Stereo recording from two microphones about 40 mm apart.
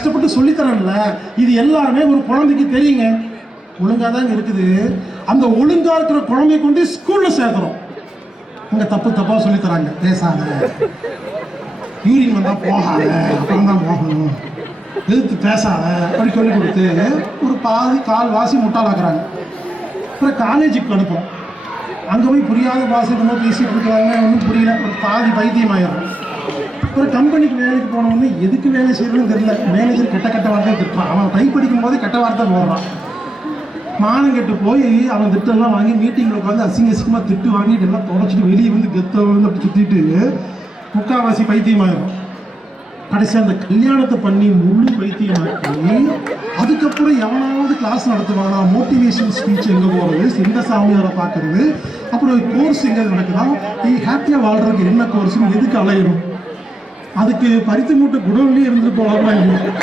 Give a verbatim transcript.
கஷ்டப்பட்டு சொல்லித்தரல, இது எல்லாமே ஒரு குழந்தைக்கு தெரியுங்க. ஒழுங்கா தாங்க இருக்குது. அந்த ஒழுங்கா இருக்கிற குழந்தைய கொண்டு ஸ்கூல்ல சேர்க்கிறோம். அங்க தப்பு தப்பா சொல்லித்தராங்க. பேசாத, யூரின் வந்தா போகாத, அப்புறம் தான் போகணும், எதிர்த்து பேசாத அப்படி சொல்லி கொடுத்து ஒரு பாதி கால் வாசி முட்டாளாக்குறாங்க. அப்புறம் காலேஜுக்கு அனுப்பும். அங்கே போய் புரியாத பாசை என்னமோ பேசிட்டு இருக்கிறாங்க, ஒன்றும் புரியல, ஒரு பாதி பைத்தியம் ஆயிடும். அப்புறம் கம்பெனிக்கு வேலைக்கு போனவொடனே எதுக்கு வேலை செய்யணும்னு தெரியல. மேனேஜர் கெட்ட கெட்ட வார்த்தை திட்டுறான். அவன் டைப் படிக்கும் போதே கெட்ட வார்த்தை போடுறான். மானம் கெட்டு போய் அவன் திட்டெல்லாம் வாங்கி மீட்டிங்கில் உட்காந்து அசிங்க அசிங்கமாக திட்டு வாங்கிட்டு எல்லாம் தொடச்சிட்டு வெளியே வந்து கெத்த வந்து அப்படி சுற்றிட்டு முக்கால்வாசி பைத்தியமாயிடும். கடைசி அந்த கல்யாணத்தை பண்ணி முழு பைத்தியமாக்கி அதுக்கப்புறம் எவனாவது கிளாஸ் நடத்துவானா, மோட்டிவேஷன் ஸ்பீச் எங்கே போகிறது, சிந்த சாமியாரை பார்க்கறது, அப்புறம் கோர்ஸ் எங்கே நடக்குதா, நீ ஹாப்பியாக வாழ்றதுக்கு என்ன கோர்ஸ்ன்னு எதுக்கு அலையிடும்? அதுக்கு பருத்தி மூட்டை குடோன்லேயே இருந்து போகலாமா இல்லை?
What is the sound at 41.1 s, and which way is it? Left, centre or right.
Speech, centre.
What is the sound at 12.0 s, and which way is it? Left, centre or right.
A man's voice, centre.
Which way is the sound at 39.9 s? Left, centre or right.
Centre.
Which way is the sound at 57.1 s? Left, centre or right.
Centre.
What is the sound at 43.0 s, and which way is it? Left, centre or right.
Speech, centre.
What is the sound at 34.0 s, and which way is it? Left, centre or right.
Speech, centre.